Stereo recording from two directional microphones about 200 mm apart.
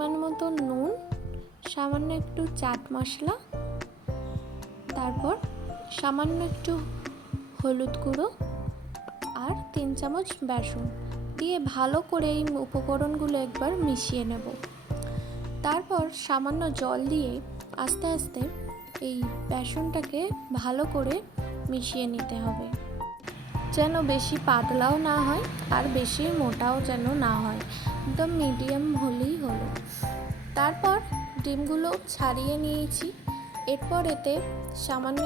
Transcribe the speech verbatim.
পরিমাণ মতো নুন, সামান্য একটু চাট মশলা, তারপর সামান্য একটু হলুদ গুঁড়ো আর তিন চামচ বেসন দিয়ে ভালো করে এই উপকরণগুলো একবার মিশিয়ে নেব। তারপর সামান্য জল দিয়ে আস্তে আস্তে এই বেসনটাকে ভালো করে মিশিয়ে নিতে হবে, যেন বেশি পাতলাও না হয় আর বেশি মোটাও যেন না হয়, একদম মিডিয়াম হলেই হলো। তারপর ডিমগুলো ছাড়িয়ে নিয়েছি। এরপর এতে সামান্য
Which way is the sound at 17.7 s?
20° right (ahead or behind).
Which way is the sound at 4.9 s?
25° right (ahead or behind).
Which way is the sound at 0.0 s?
20° right (ahead or behind).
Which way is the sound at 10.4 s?
20° right (ahead or behind).